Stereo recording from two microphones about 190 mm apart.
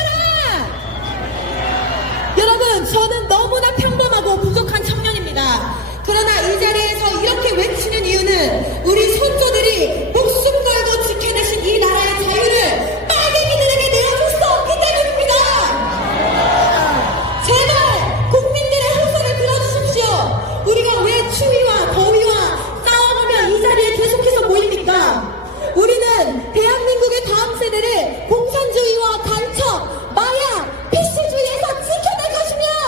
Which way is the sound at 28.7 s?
25° right (ahead or behind).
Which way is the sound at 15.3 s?
35° right (ahead or behind).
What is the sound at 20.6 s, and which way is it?
Music, 40° right (ahead or behind).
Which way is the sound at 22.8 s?
80° right.